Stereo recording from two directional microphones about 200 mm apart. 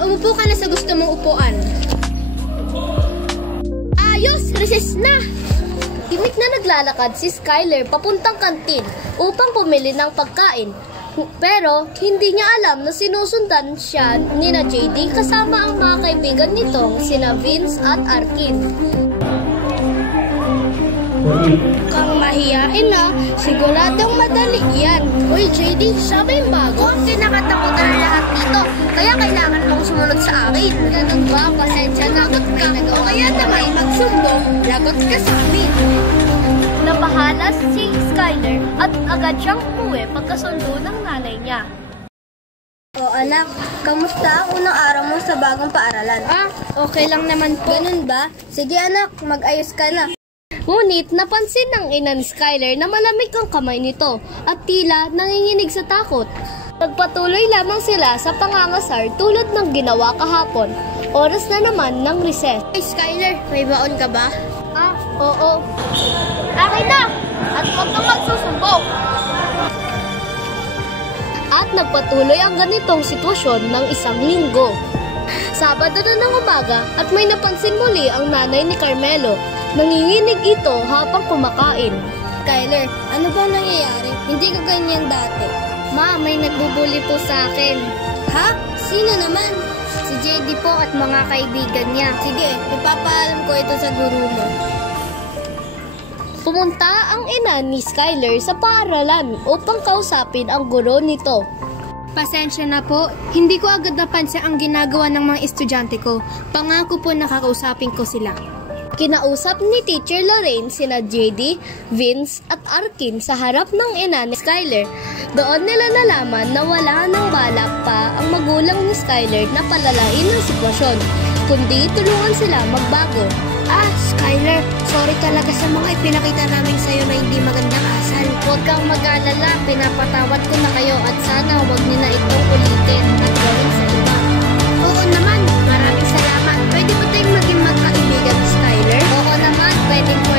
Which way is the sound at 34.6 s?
45° left (ahead or behind).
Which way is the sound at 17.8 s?
50° left (ahead or behind).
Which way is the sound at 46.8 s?
55° left (ahead or behind).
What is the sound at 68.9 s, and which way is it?
Basketball bounce, 10° right (ahead or behind).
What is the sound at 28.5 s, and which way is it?
Speech, 50° left (ahead or behind).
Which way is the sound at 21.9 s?
40° left (ahead or behind).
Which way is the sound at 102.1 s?
50° left (ahead or behind).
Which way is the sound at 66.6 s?
10° left (ahead or behind).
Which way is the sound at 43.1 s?
50° left (ahead or behind).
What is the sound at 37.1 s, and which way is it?
Speech, centre (ahead or behind).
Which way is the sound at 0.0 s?
50° left (ahead or behind).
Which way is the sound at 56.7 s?
30° left (ahead or behind).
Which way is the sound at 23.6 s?
40° left (ahead or behind).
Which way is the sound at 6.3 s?
55° left (ahead or behind).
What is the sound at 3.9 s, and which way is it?
Music, 40° left (ahead or behind).